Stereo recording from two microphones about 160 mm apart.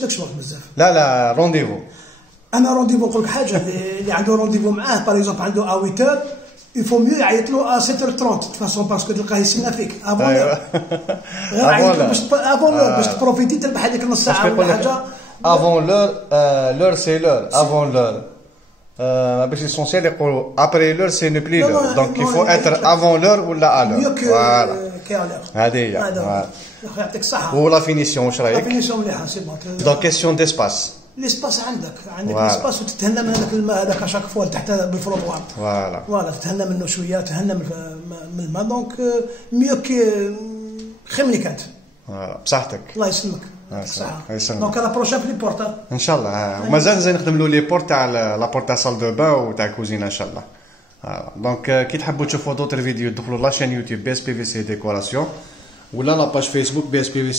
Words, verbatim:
داكش الوقت بزاف. لا لا رونديفو. انا رونديفو نقول لك حاجه اللي عنده رونديفو معاه باغ اكزومبل عنده ا ثمانية هور يفو ميو يعيط له ا سبعة هور ثلاثين فاسون باسكو تلقاه يستنى فيك افون غير عيط له باش افون باش تبروفيتي تربح هذيك نص ساعه ولا حاجه. افون لور لور سي لور افون لور باش ليسونسيال يقولوا ابري لور سي نو بلي لور دونك يفو اتر افون لور ولا ا لور. فوالا هذه هي. يعطيك الصحه. و لا فينيسيون واش رايك؟ لا فينيسيون مليحه سي بون. دونك كيسيون ديسباس. ليسباس عندك عندك ليسباس وتتهنى من هذاك الماء هذاك اشاك فوا تحت بالفروطوار. فوالا فوالا تتهنى منه شويه تهنى من الماء دونك ميو كي خير ملي كانت. فوالا بصحتك. الله يسلمك. الصحه. دونك لا بروشين في لي بورتا. ان شاء الله ومازال نزيد نخدم له لي بورت تاع لا بورت تاع سال دو بان وتاع كوزينه ان شاء الله. دونك كي تحبوا تشوفوا دوطر فيديو دخلوا لاشين يوتيوب بي اس بي في سي ديكوراسيون ولا لا باج فيسبوك بي اس بي في سي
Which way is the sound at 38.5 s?
20° right (ahead or behind).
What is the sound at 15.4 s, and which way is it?
Mantra, 10° left (ahead or behind).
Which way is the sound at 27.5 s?
20° left (ahead or behind).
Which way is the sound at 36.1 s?
15° right (ahead or behind).